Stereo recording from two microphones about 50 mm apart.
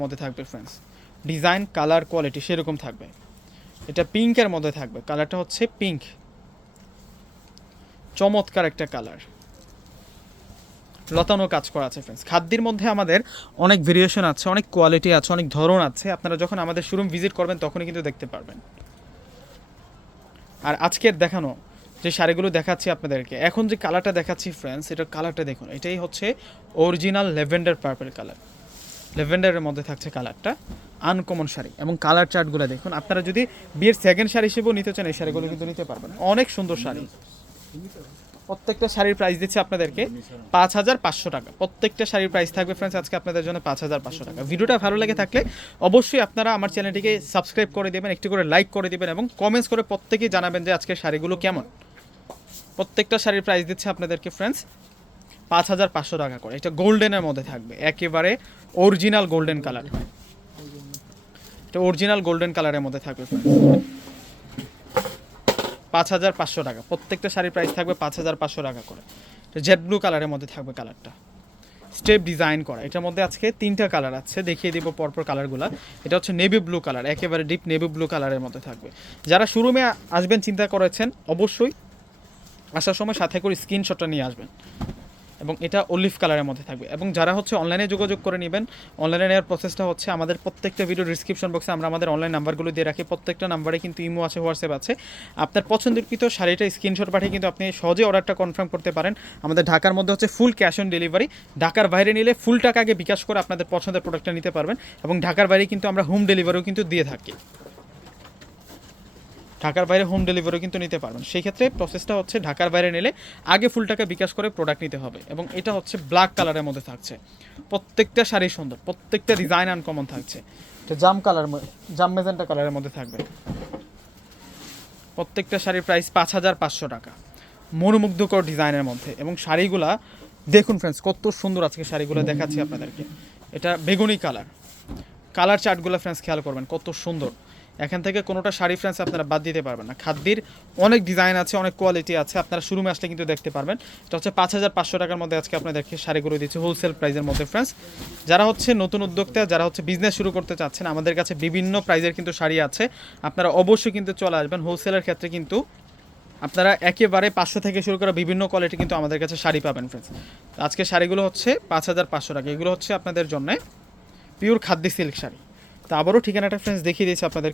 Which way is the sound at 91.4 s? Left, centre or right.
Right.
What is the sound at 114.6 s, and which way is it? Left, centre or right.
Speech, right.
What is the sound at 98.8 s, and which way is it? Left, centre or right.
Speech, right.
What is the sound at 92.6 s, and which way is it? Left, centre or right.
Speech, right.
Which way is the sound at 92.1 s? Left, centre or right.
Centre.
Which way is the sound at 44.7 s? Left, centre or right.
Right.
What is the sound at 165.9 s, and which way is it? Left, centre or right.
Speech, right.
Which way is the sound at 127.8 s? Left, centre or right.
Centre.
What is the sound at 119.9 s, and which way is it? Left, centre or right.
Speech, centre.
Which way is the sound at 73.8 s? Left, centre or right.
Right.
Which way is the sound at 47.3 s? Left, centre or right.
Centre.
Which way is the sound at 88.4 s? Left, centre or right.
Centre.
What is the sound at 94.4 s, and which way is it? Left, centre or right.
Speech, right.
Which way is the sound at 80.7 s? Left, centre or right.
Right.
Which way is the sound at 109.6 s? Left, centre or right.
Centre.